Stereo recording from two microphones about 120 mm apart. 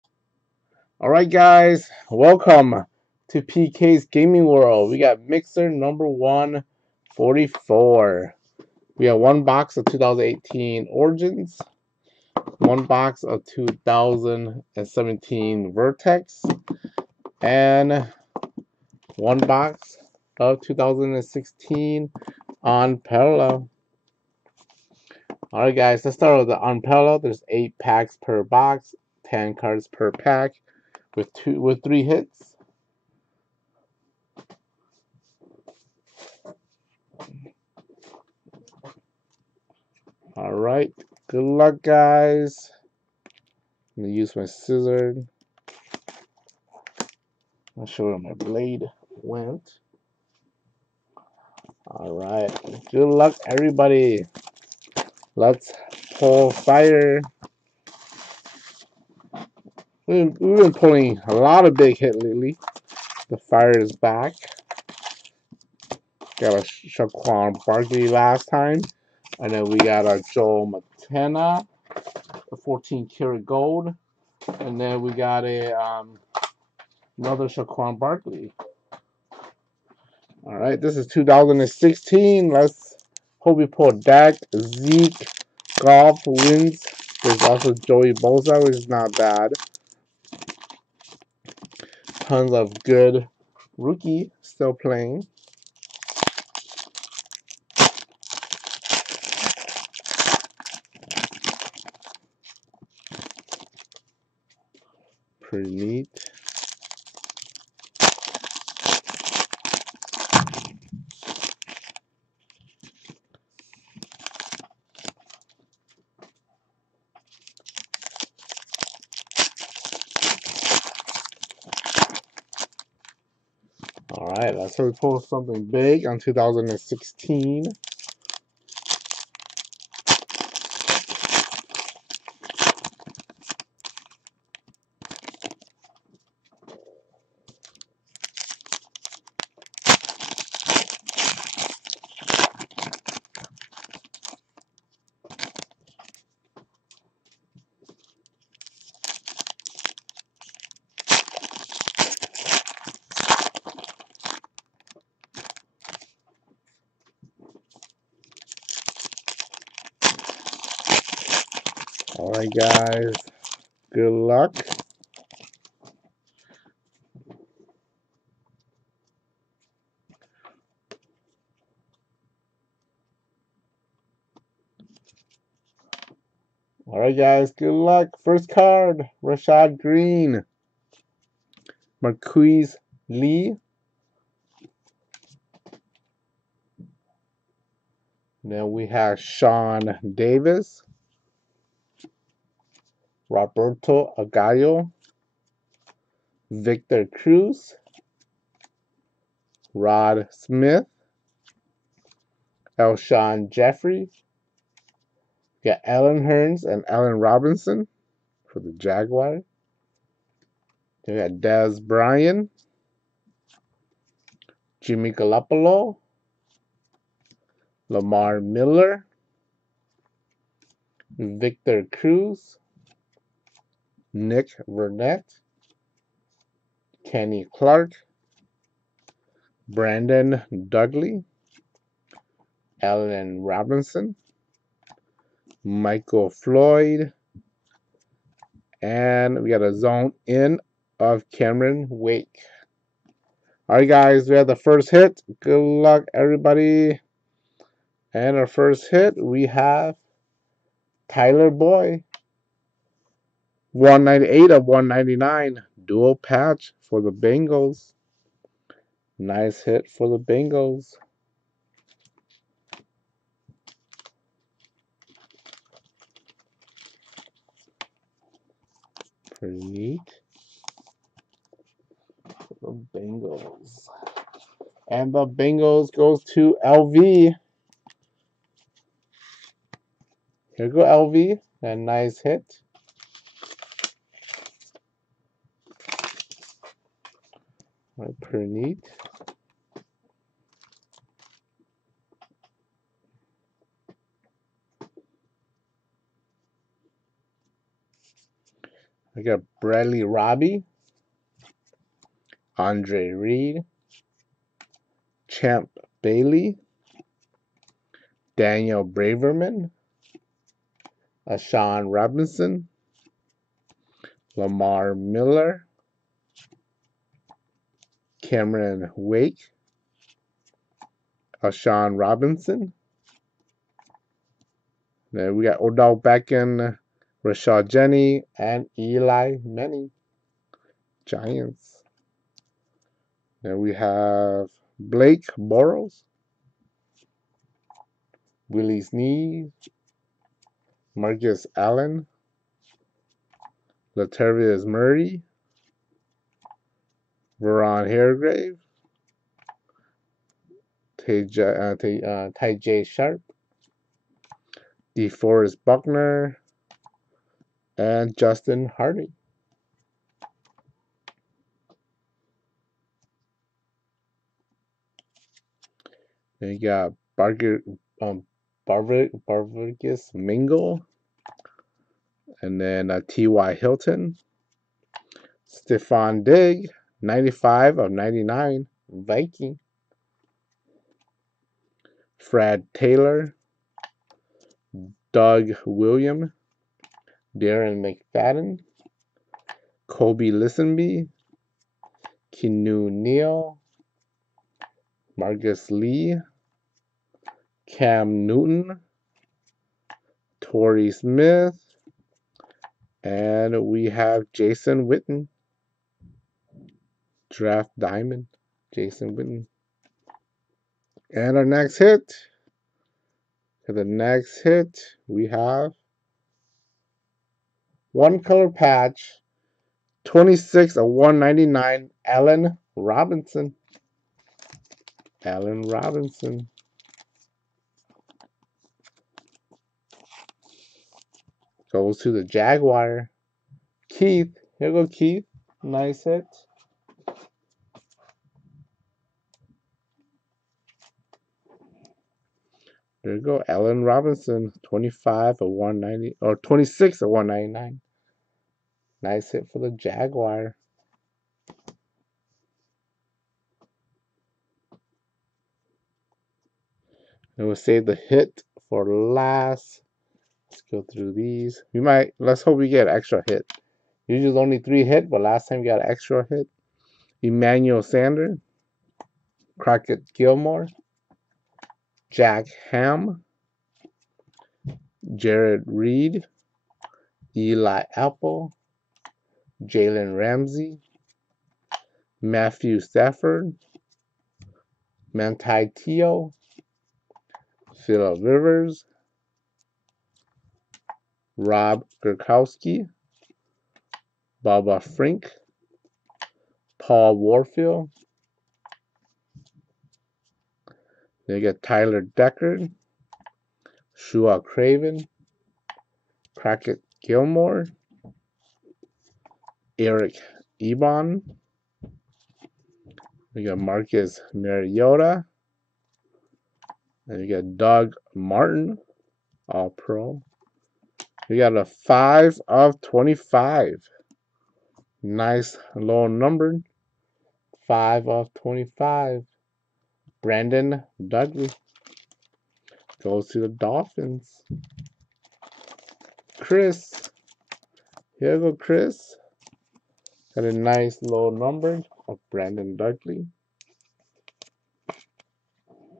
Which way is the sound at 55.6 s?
10° right (ahead or behind).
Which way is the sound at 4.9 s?
5° left (ahead or behind).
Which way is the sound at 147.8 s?
5° right (ahead or behind).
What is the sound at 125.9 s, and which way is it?
Speech, centre (ahead or behind).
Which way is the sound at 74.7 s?
20° right (ahead or behind).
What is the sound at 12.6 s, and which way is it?
Speech, centre (ahead or behind).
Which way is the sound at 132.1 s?
Centre (ahead or behind).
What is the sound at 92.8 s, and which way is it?
Speech, 5° right (ahead or behind).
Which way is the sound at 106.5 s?
5° right (ahead or behind).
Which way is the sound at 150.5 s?
75° right (ahead or behind).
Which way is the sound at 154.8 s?
5° right (ahead or behind).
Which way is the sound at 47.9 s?
Centre (ahead or behind).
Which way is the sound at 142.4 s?
5° left (ahead or behind).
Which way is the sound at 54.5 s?
15° left (ahead or behind).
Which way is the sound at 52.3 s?
5° left (ahead or behind).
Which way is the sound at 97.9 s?
5° left (ahead or behind).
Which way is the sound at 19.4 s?
5° left (ahead or behind).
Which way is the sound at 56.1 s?
15° right (ahead or behind).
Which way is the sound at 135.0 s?
5° right (ahead or behind).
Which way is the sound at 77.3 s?
30° right (ahead or behind).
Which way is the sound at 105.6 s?
5° right (ahead or behind).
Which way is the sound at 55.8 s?
Centre (ahead or behind).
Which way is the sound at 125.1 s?
20° right (ahead or behind).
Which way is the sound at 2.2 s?
10° right (ahead or behind).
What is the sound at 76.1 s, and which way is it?
Cap gun, 40° right (ahead or behind).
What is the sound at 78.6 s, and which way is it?
Beatboxing, 30° right (ahead or behind).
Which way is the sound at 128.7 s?
Centre (ahead or behind).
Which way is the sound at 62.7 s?
10° left (ahead or behind).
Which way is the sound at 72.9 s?
10° right (ahead or behind).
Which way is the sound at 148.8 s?
5° left (ahead or behind).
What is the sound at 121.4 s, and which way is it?
Crumpling, centre (ahead or behind).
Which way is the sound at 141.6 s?
10° right (ahead or behind).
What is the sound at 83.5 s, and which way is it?
Speech, 15° left (ahead or behind).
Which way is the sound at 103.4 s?
5° right (ahead or behind).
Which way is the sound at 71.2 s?
10° right (ahead or behind).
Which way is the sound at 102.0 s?
15° right (ahead or behind).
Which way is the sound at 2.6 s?
10° left (ahead or behind).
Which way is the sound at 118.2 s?
Centre (ahead or behind).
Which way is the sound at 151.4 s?
5° right (ahead or behind).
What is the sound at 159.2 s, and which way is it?
Computer keyboard, centre (ahead or behind).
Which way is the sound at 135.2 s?
5° left (ahead or behind).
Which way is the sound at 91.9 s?
Centre (ahead or behind).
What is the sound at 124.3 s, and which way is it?
Speech, 5° left (ahead or behind).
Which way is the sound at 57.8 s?
30° right (ahead or behind).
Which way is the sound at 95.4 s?
10° right (ahead or behind).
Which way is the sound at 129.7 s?
5° right (ahead or behind).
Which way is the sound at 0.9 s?
5° left (ahead or behind).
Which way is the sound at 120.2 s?
Centre (ahead or behind).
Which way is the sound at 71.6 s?
40° right (ahead or behind).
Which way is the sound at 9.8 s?
10° left (ahead or behind).